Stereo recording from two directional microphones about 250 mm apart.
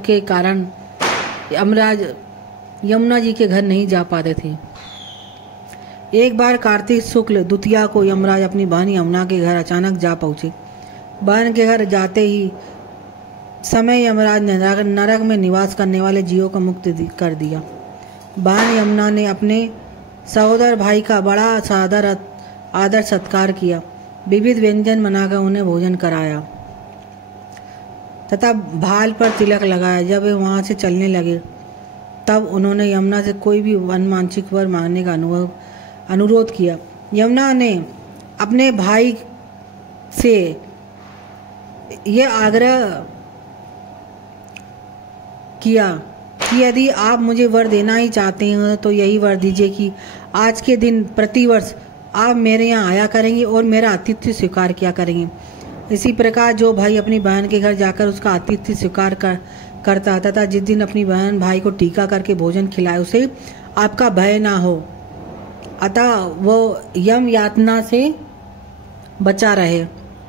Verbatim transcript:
के कारण यमराज यमुना जी के घर नहीं जा पाते थे। एक बार कार्तिक शुक्ल द्वितीया को यमराज अपनी बहन यमुना के घर अचानक जा पहुँचे। बहन के घर जाते ही समय यमराज ने नरक में निवास करने वाले जीवों को मुक्त कर दिया। बहन यमुना ने अपने सहोदर भाई का बड़ा सादर आदर सत्कार किया, विविध व्यंजन बनाकर उन्हें भोजन कराया तथा भाल पर तिलक लगाया। जब वे वहाँ से चलने लगे तब उन्होंने यमुना से कोई भी मनवांछित वर मांगने का अनुभव अनुरोध किया। यमुना ने अपने भाई से यह आग्रह किया कि यदि आप मुझे वर देना ही चाहते हैं तो यही वर दीजिए कि आज के दिन प्रतिवर्ष आप मेरे यहाँ आया करेंगे और मेरा आतिथ्य स्वीकार किया करेंगे। इसी प्रकार जो भाई अपनी बहन के घर जाकर उसका आतिथ्य स्वीकार कर करता तथा जिस दिन अपनी बहन भाई को टीका करके भोजन खिलाए उसे आपका भय ना हो, अतः वो यम यातना से बचा रहे।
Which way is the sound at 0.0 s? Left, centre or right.
Right.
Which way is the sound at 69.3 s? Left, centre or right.
Right.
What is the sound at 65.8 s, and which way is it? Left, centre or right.
Speech, right.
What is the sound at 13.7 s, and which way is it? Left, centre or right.
Speech, right.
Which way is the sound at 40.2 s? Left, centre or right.
Right.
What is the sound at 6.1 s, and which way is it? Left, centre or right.
Speech, right.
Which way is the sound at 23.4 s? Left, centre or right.
Right.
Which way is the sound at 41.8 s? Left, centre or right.
Right.